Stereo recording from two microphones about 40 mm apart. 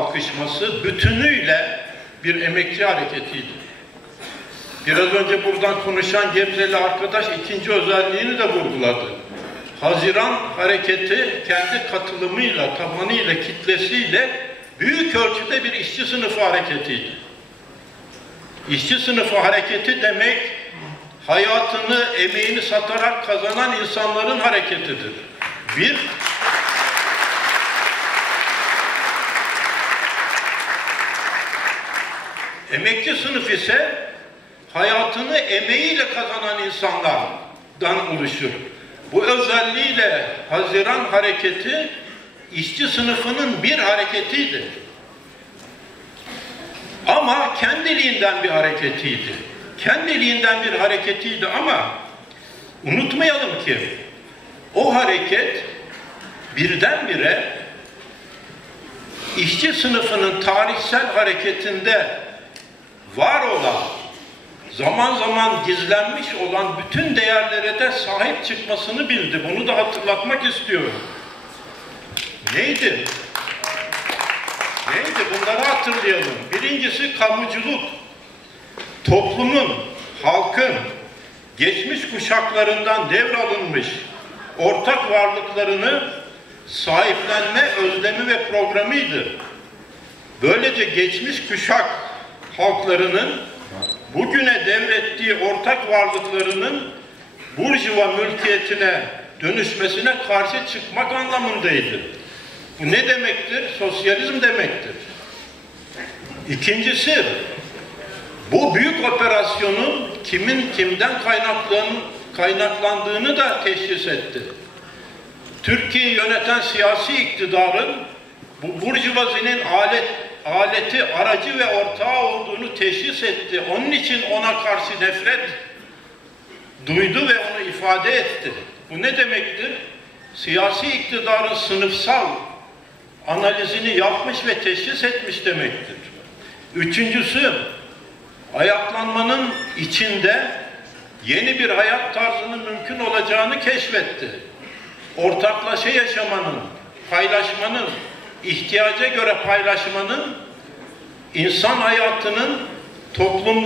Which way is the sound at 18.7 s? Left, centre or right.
Centre.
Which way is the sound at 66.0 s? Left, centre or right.
Centre.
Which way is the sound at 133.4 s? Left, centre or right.
Centre.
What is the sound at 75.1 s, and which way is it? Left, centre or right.
A man's voice, centre.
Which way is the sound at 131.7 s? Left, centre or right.
Centre.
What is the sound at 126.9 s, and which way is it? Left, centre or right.
A man's voice, centre.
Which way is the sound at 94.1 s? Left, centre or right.
Centre.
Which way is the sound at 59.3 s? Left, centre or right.
Centre.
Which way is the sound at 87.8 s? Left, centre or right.
Centre.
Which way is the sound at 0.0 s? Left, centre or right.
Centre.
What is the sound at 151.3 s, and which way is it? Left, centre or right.
A man's voice, centre.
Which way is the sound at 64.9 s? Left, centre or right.
Centre.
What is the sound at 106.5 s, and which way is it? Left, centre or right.
A man's voice, centre.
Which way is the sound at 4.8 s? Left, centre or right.
Centre.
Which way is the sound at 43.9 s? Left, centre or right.
Centre.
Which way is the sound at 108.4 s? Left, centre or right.
Centre.